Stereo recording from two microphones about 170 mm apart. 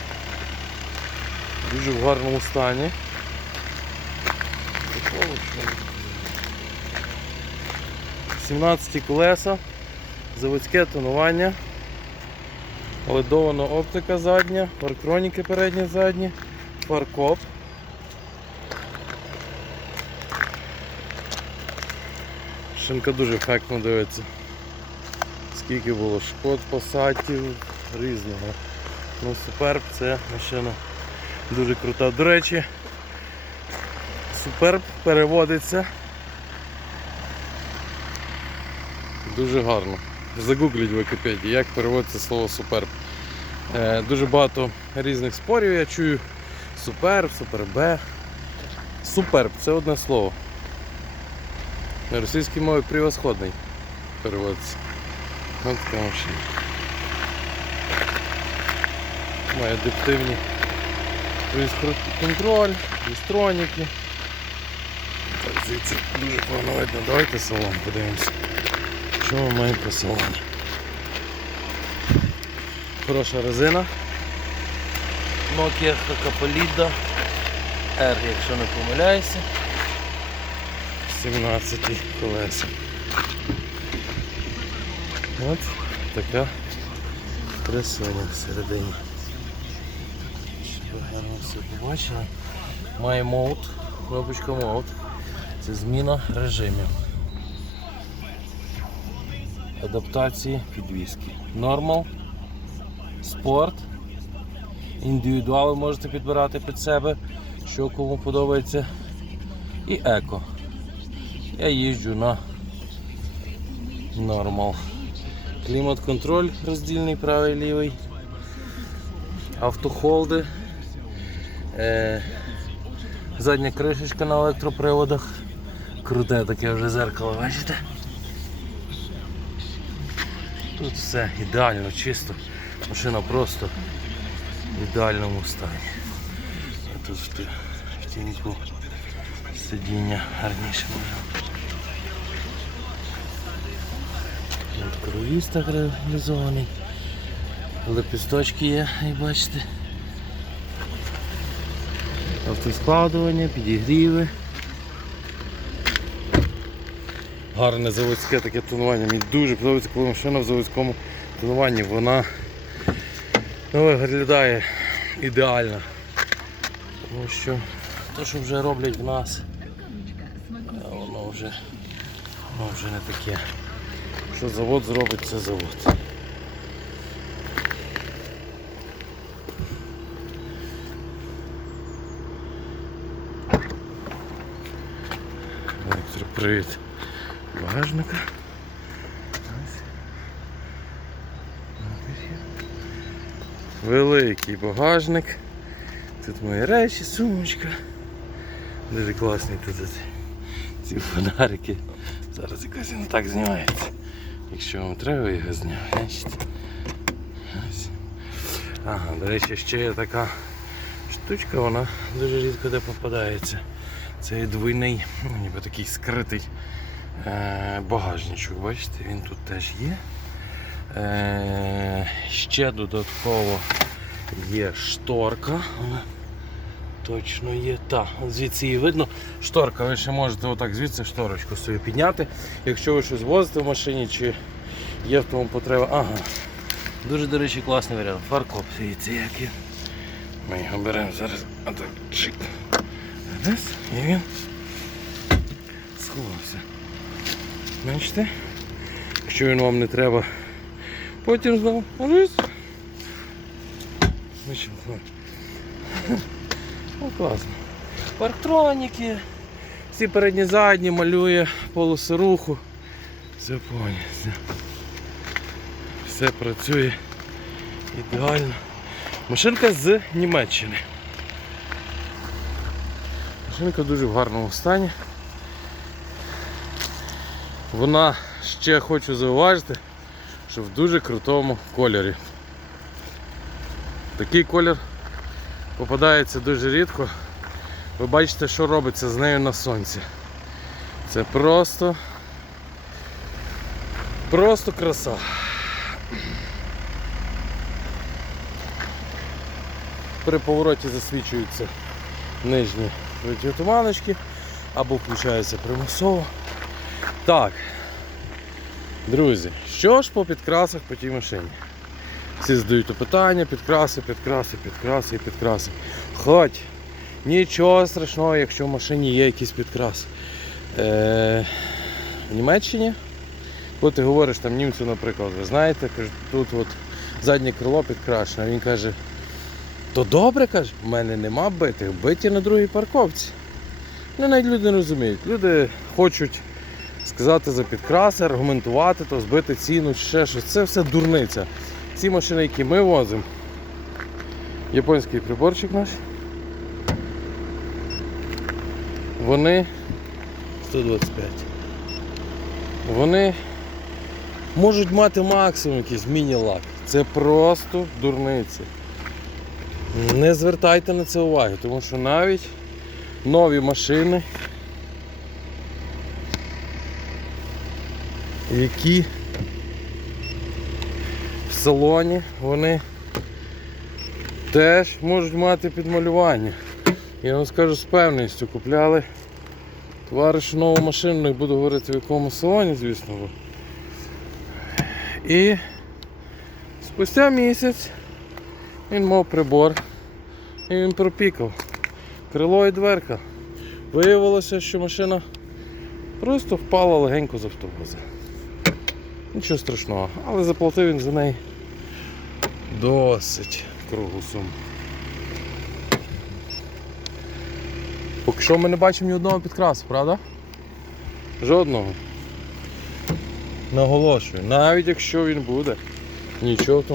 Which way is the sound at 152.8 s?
10° right (ahead or behind).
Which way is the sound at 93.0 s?
40° right (ahead or behind).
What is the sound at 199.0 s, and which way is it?
Speech, 15° right (ahead or behind).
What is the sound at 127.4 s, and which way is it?
Speech, 20° right (ahead or behind).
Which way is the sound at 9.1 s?
10° right (ahead or behind).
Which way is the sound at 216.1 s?
15° right (ahead or behind).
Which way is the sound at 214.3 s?
20° right (ahead or behind).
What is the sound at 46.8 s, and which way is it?
Speech, 5° left (ahead or behind).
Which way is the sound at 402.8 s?
50° left (ahead or behind).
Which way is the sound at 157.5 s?
40° right (ahead or behind).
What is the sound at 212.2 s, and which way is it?
Speech, 30° right (ahead or behind).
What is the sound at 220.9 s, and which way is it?
Speech, 20° right (ahead or behind).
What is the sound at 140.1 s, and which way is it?
Speech, 5° left (ahead or behind).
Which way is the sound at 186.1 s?
35° right (ahead or behind).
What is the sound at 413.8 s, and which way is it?
Speech, 55° left (ahead or behind).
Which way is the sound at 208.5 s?
5° right (ahead or behind).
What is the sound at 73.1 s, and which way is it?
Speech, 25° right (ahead or behind).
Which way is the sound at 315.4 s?
20° left (ahead or behind).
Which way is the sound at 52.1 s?
5° left (ahead or behind).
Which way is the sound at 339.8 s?
30° left (ahead or behind).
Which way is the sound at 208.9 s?
15° right (ahead or behind).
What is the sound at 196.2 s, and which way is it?
Speech, 20° right (ahead or behind).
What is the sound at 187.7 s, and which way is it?
Speech, 15° right (ahead or behind).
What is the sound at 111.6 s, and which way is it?
Speech, 30° right (ahead or behind).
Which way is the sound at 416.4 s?
30° left (ahead or behind).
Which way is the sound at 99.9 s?
40° right (ahead or behind).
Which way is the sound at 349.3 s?
10° left (ahead or behind).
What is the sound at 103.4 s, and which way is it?
Speech, 30° right (ahead or behind).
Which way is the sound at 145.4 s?
30° right (ahead or behind).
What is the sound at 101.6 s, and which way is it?
Speech, 30° right (ahead or behind).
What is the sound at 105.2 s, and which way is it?
Speech, 35° right (ahead or behind).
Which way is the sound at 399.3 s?
25° left (ahead or behind).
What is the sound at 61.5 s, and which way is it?
Speech, 5° left (ahead or behind).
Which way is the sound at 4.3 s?
15° right (ahead or behind).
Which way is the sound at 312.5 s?
20° left (ahead or behind).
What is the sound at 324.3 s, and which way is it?
Speech, 15° left (ahead or behind).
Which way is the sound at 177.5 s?
10° left (ahead or behind).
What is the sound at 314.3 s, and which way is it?
Speech, 10° left (ahead or behind).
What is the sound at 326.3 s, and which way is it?
Speech, 20° left (ahead or behind).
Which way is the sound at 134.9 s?
10° right (ahead or behind).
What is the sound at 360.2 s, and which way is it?
Speech, 45° left (ahead or behind).